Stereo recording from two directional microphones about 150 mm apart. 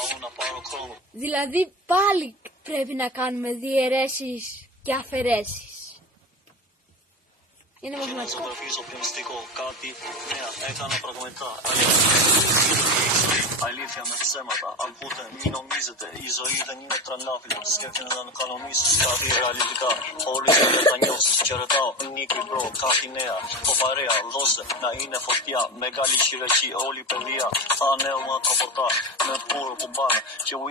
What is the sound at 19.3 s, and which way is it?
Speech, 30° left (ahead or behind).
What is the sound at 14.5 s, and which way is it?
Speech, centre (ahead or behind).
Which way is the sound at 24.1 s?
40° left (ahead or behind).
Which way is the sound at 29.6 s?
10° left (ahead or behind).